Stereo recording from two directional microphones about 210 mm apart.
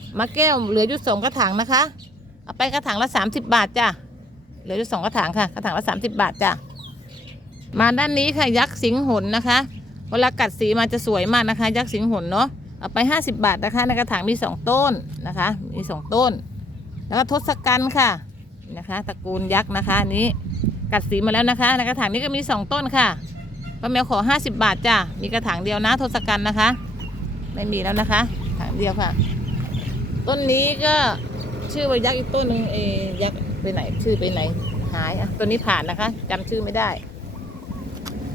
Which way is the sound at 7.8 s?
5° left (ahead or behind).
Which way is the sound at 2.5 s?
Centre (ahead or behind).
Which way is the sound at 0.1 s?
10° right (ahead or behind).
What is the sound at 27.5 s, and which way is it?
Speech, 10° right (ahead or behind).